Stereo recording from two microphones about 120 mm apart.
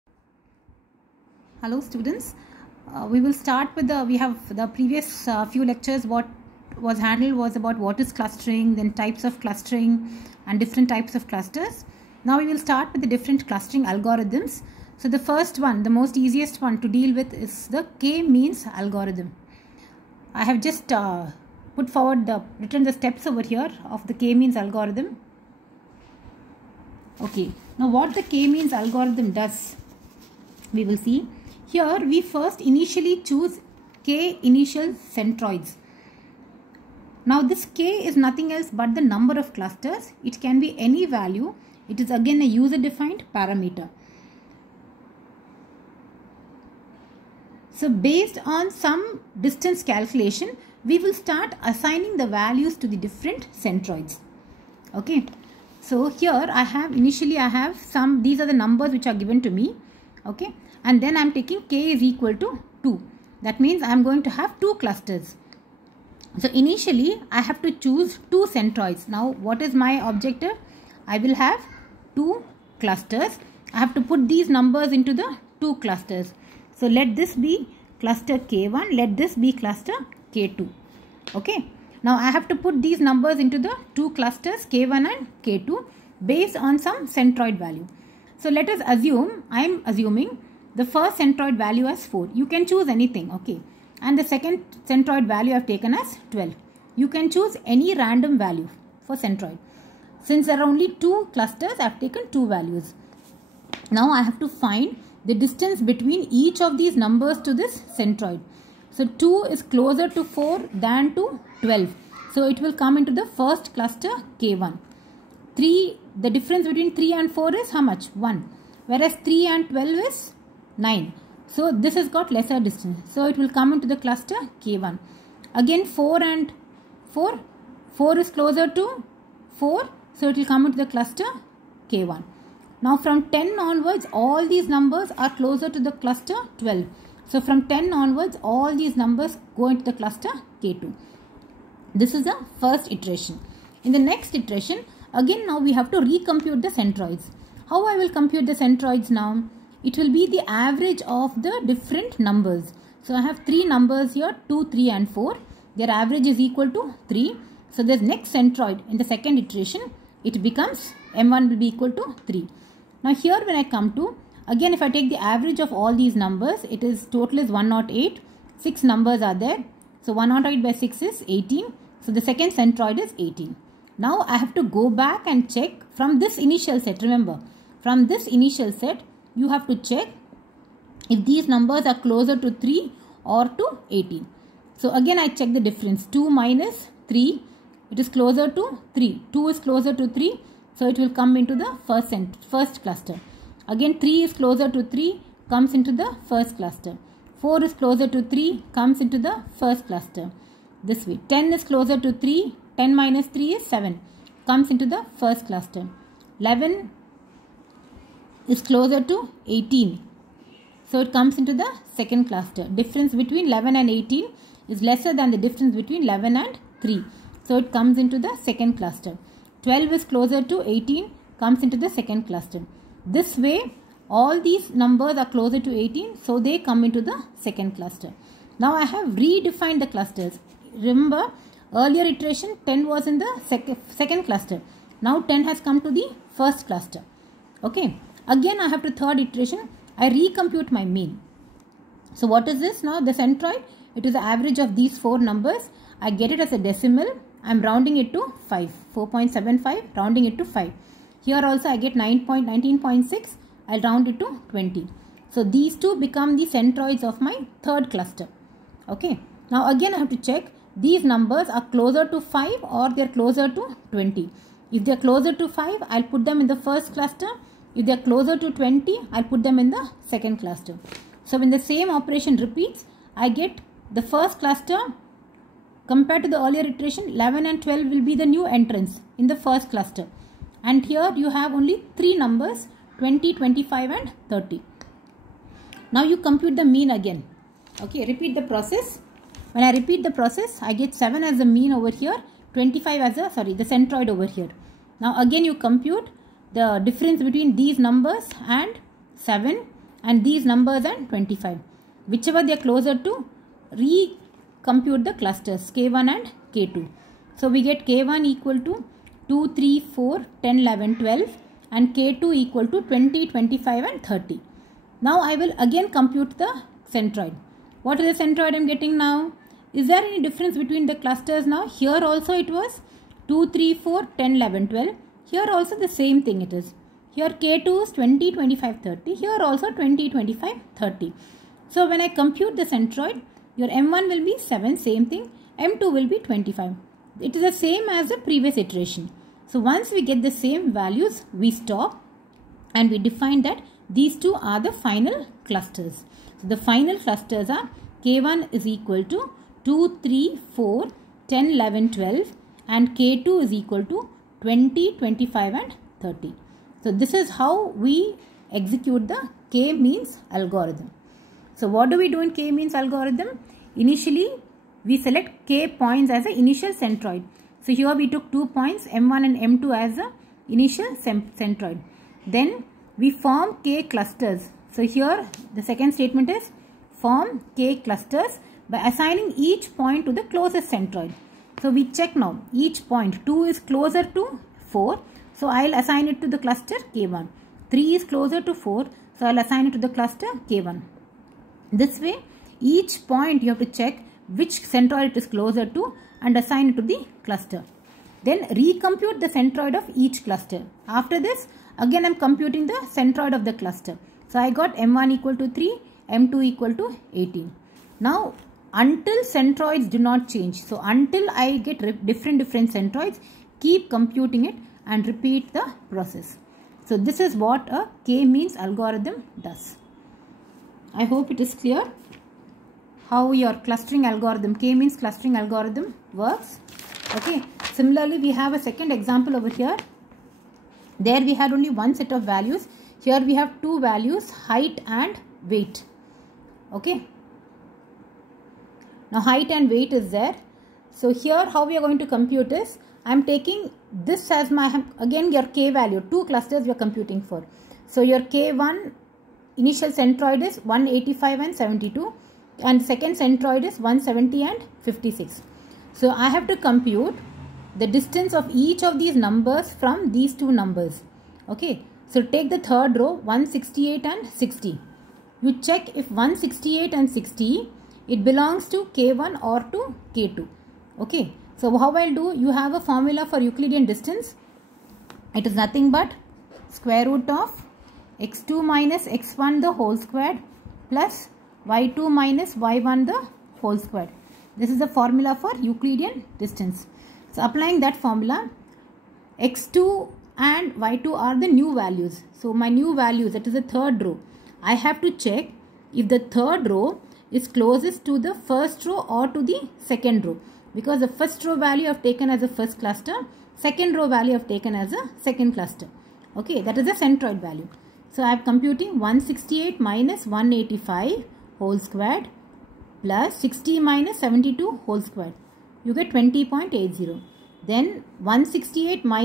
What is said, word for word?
Hello students, uh, we will start with the, we have the previous uh, few lectures. What was handled was about what is clustering, then types of clustering and different types of clusters. Now we will start with the different clustering algorithms. So the first one, the most easiest one to deal with is the k-means algorithm. I have just uh, put forward the, written the steps over here of the k-means algorithm. Okay, now what the k-means algorithm does, we will see. Here we first initially choose k initial centroids. Now this k is nothing else but the number of clusters. It can be any value. It is again a user defined parameter. So based on some distance calculation, we will start assigning the values to the different centroids. Okay. So here I have initially I have some, these are the numbers which are given to me. Okay. And then I am taking k is equal to two. That means I am going to have two clusters. So initially I have to choose two centroids. Now what is my objective? I will have two clusters. I have to put these numbers into the two clusters. So let this be cluster k one. Let this be cluster k two. Okay. Now I have to put these numbers into the two clusters k one and k two based on some centroid value. So let us assume, I am assuming the first centroid value as four. You can choose anything, okay. And the second centroid value I have taken as twelve. You can choose any random value for centroid. Since there are only two clusters, I have taken two values. Now I have to find the distance between each of these numbers to this centroid. So two is closer to four than to twelve. So it will come into the first cluster k one. three, the difference between three and four is how much? one. Whereas three and twelve is nine. So this has got lesser distance. So it will come into the cluster k one. Again four and four. four is closer to four. So it will come into the cluster k one. Now from ten onwards, all these numbers are closer to the cluster twelve. So from ten onwards, all these numbers go into the cluster k two. This is the first iteration. In the next iteration, again now we have to recompute the centroids. How I will compute the centroids now? It will be the average of the different numbers. So I have three numbers here, two, three and four. Their average is equal to three. So the next centroid in the second iteration, it becomes m one will be equal to three. Now here when I come to, again if I take the average of all these numbers, it is total is one hundred eight. six numbers are there. So one hundred eight by six is eighteen. So the second centroid is eighteen. Now I have to go back and check from this initial set. Remember, from this initial set, you have to check if these numbers are closer to three or to eighteen. So again I check the difference. two minus three, it is closer to three. two is closer to three. So it will come into the first, cent first cluster. Again three is closer to three, comes into the first cluster. four is closer to three, comes into the first cluster. This way. ten is closer to three. ten minus three is seven. Comes into the first cluster. eleven is closer to eighteen. So it comes into the second cluster. Difference between eleven and eighteen is lesser than the difference between eleven and three. So it comes into the second cluster. twelve is closer to eighteen. Comes into the second cluster. This way all these numbers are closer to eighteen. So they come into the second cluster. Now I have redefined the clusters. Remember, earlier iteration ten was in the sec second cluster. Now ten has come to the first cluster. Okay. Again I have to third iteration. I recompute my mean. So what is this now? The centroid. It is the average of these four numbers. I get it as a decimal. I am rounding it to five. four point seven five. Rounding it to five. Here also I get nine point one nine point six. I will round it to twenty. So these two become the centroids of my third cluster. Okay. Now again I have to check. These numbers are closer to five or they are closer to twenty. If they are closer to five, I will put them in the first cluster. If they are closer to twenty, I will put them in the second cluster. So when the same operation repeats, I get the first cluster Compared to the earlier iteration, eleven and twelve will be the new entrants in the first cluster. And here you have only three numbers, twenty, twenty-five and thirty. Now you compute the mean again. Okay, repeat the process. When I repeat the process, I get seven as the mean over here, twenty-five as a, sorry, the centroid over here. Now again you compute the difference between these numbers and seven and these numbers and twenty-five. Whichever they are closer to, re-compute the clusters K one and K two. So we get K one equal to two, three, four, ten, eleven, twelve and K two equal to twenty, twenty-five and thirty. Now I will again compute the centroid. What is the centroid I am getting now? Is there any difference between the clusters now? Here also it was two, three, four, ten, eleven, twelve. Here also the same thing it is. Here K two is twenty, twenty-five, thirty. Here also twenty, twenty-five, thirty. So when I compute the centroid, your M one will be seven, same thing. M two will be twenty-five. It is the same as the previous iteration. So once we get the same values, we stop and we define that these two are the final clusters. So the final clusters are K one is equal to two, three, four, ten, eleven, twelve and K two is equal to twenty, twenty-five and thirty. So this is how we execute the K-means algorithm. So what do we do in K-means algorithm? Initially we select K points as an initial centroid. So here we took two points M one and M two as the initial centroid. Then we form K clusters. So here the second statement is form K clusters by assigning each point to the closest centroid. So we check now each point. two is closer to four. So I will assign it to the cluster K one. three is closer to four. So I will assign it to the cluster K one. This way each point you have to check which centroid it is closer to and assign it to the cluster. Then recompute the centroid of each cluster. After this, again I am computing the centroid of the cluster. So I got M one equal to three, M two equal to eighteen. Now until centroids do not change, so until I get different different centroids, keep computing it and repeat the process. So this is what a K-means algorithm does. I hope it is clear how your clustering algorithm, K-means clustering algorithm works. Okay. Similarly, we have a second example over here. There we had only one set of values. Here we have two values, height and weight. Okay. Now height and weight is there. So here how we are going to compute is, I am taking this as my, again your K value, two clusters we are computing for. So your K one initial centroid is one eighty-five and seventy-two and second centroid is one seventy and fifty-six. So I have to compute the distance of each of these numbers from these two numbers. Okay. So take the third row, one sixty-eight and sixty. You check if one sixty-eight and sixty, it belongs to K one or to K two. Okay. So how I'll do, you have a formula for Euclidean distance. It is nothing but square root of x two minus x one the whole squared plus y two minus y one the whole squared. This is the formula for Euclidean distance. So applying that formula, x two and y two are the new values. So my new values, that is the third row. I have to check if the third row is closest to the first row or to the second row. Because the first row value I have taken as a first cluster, second row value I have taken as a second cluster. Okay, that is the centroid value. So I am computing one sixty-eight minus one eighty-five whole squared plus sixty minus seventy-two whole squared. You get twenty point eight zero. Then one sixty-eight minus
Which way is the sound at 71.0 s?
20° right (ahead or behind).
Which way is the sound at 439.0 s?
35° right (ahead or behind).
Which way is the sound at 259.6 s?
40° right (ahead or behind).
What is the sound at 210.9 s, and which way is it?
A woman's voice, 40° right (ahead or behind).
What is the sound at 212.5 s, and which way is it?
A woman's voice, 40° right (ahead or behind).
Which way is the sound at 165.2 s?
35° right (ahead or behind).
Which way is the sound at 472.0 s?
35° right (ahead or behind).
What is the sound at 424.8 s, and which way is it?
A woman's voice, 25° right (ahead or behind).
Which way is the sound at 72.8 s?
20° right (ahead or behind).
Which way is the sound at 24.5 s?
25° right (ahead or behind).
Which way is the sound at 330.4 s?
40° right (ahead or behind).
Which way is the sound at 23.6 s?
25° right (ahead or behind).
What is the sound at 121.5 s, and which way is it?
A woman's voice, 40° right (ahead or behind).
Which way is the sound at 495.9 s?
35° right (ahead or behind).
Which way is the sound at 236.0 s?
40° right (ahead or behind).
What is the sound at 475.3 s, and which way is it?
A woman's voice, 30° right (ahead or behind).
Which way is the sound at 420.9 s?
50° right (ahead or behind).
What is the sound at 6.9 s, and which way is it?
A woman's voice, 30° right (ahead or behind).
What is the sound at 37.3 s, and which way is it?
A woman's voice, 40° right (ahead or behind).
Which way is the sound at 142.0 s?
40° right (ahead or behind).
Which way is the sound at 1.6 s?
30° right (ahead or behind).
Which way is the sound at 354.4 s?
45° right (ahead or behind).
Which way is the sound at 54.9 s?
30° right (ahead or behind).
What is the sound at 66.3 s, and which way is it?
A woman's voice, 20° right (ahead or behind).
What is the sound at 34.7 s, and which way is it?
A woman's voice, 40° right (ahead or behind).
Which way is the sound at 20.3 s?
30° right (ahead or behind).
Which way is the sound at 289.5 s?
35° right (ahead or behind).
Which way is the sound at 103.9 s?
35° right (ahead or behind).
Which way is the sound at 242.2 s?
35° right (ahead or behind).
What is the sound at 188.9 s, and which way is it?
Speech, 45° right (ahead or behind).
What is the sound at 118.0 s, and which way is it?
A woman's voice, 40° right (ahead or behind).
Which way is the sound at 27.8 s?
45° right (ahead or behind).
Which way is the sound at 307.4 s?
40° right (ahead or behind).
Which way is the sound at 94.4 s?
25° right (ahead or behind).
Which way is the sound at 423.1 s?
25° right (ahead or behind).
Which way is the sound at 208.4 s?
40° right (ahead or behind).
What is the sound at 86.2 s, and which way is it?
A woman's voice, 25° right (ahead or behind).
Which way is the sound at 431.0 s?
25° right (ahead or behind).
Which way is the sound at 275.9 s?
40° right (ahead or behind).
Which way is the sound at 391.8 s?
20° right (ahead or behind).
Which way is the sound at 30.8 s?
45° right (ahead or behind).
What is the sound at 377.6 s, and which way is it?
A woman's voice, 20° right (ahead or behind).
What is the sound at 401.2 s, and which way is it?
A woman's voice, 25° right (ahead or behind).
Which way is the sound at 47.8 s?
40° right (ahead or behind).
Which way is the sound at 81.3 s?
20° right (ahead or behind).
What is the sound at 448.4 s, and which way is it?
A woman's voice, 30° right (ahead or behind).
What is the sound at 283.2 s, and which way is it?
A woman's voice, 40° right (ahead or behind).